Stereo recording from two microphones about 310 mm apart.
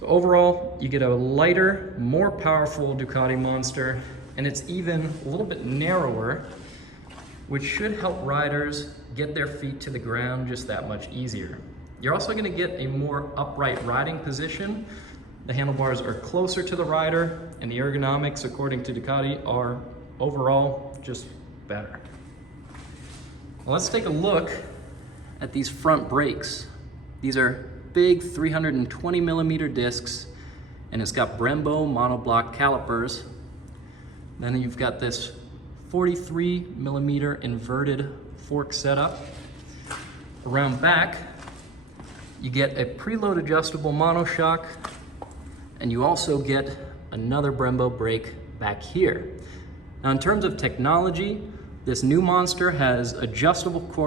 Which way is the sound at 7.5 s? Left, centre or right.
Centre.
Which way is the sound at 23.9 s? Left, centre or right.
Centre.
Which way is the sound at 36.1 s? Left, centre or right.
Centre.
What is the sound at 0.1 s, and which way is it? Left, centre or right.
A man's voice, centre.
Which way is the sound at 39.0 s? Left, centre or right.
Centre.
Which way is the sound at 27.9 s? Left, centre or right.
Centre.